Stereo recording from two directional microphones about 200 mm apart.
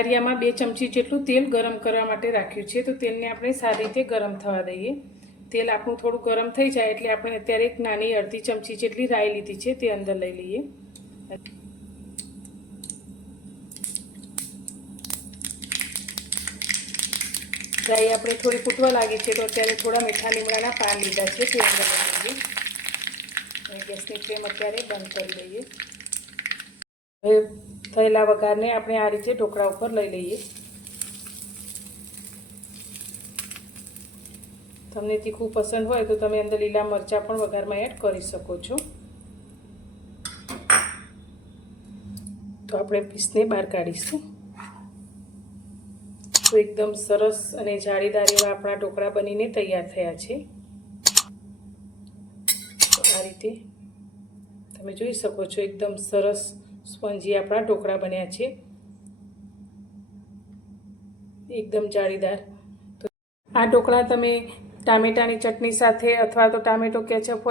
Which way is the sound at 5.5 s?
45° left (ahead or behind).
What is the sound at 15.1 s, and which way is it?
Biting, 15° right (ahead or behind).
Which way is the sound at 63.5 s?
25° left (ahead or behind).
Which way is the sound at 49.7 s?
30° left (ahead or behind).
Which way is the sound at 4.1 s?
30° left (ahead or behind).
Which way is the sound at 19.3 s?
40° left (ahead or behind).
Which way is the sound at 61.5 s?
30° left (ahead or behind).